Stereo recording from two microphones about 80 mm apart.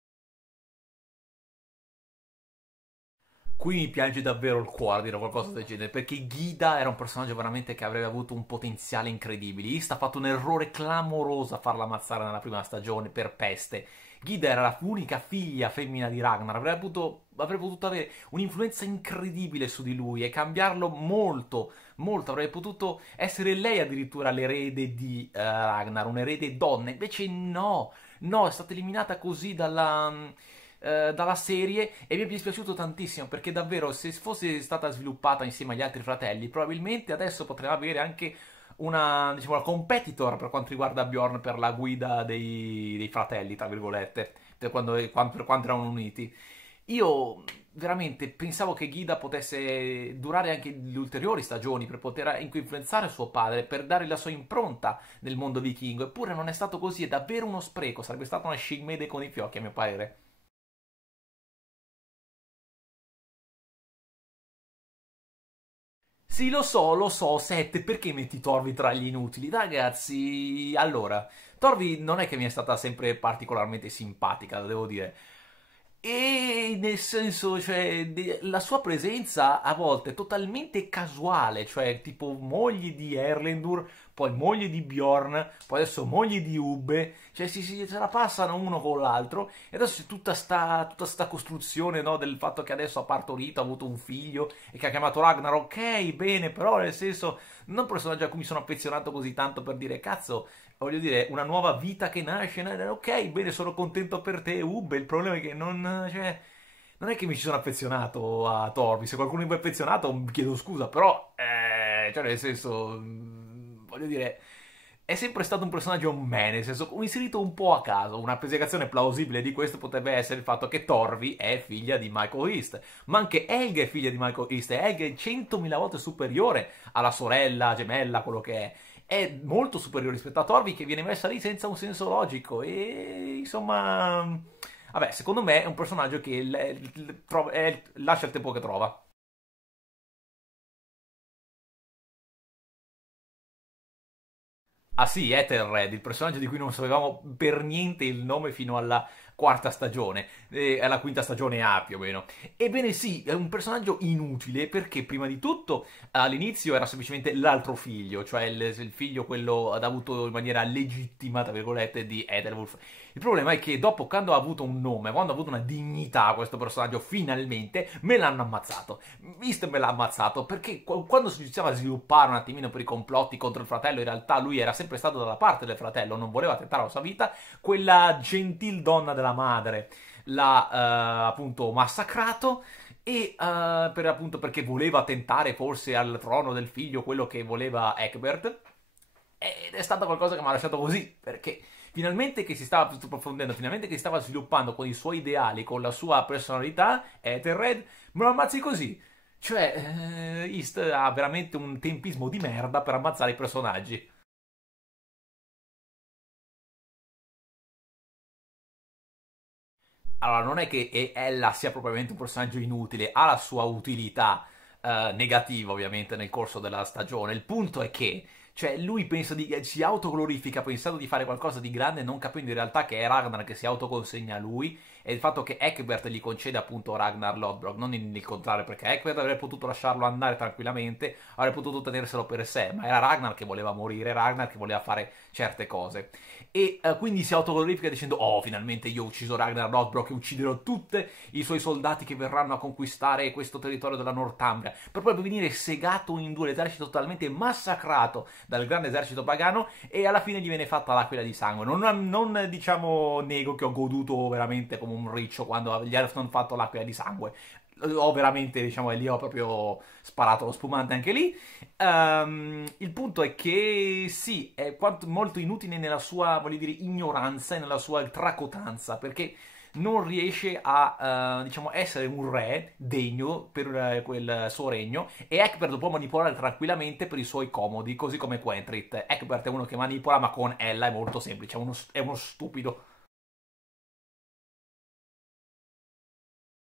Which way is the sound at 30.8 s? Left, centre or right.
Centre.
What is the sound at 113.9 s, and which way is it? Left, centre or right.
Speech, left.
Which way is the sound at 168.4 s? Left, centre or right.
Left.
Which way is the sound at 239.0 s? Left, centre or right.
Left.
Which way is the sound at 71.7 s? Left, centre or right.
Left.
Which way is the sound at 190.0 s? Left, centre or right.
Left.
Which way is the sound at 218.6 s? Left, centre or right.
Left.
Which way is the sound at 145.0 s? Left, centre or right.
Left.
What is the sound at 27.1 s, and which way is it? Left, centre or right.
Speech, centre.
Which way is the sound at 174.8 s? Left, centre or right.
Left.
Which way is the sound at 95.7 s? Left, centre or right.
Centre.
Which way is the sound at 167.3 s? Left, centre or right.
Left.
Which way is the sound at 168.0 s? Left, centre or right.
Centre.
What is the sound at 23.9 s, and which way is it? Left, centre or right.
Speech, left.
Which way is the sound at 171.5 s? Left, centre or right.
Left.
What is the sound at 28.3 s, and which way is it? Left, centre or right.
Speech, left.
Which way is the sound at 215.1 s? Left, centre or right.
Left.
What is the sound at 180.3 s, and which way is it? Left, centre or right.
Speech, left.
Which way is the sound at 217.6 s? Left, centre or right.
Centre.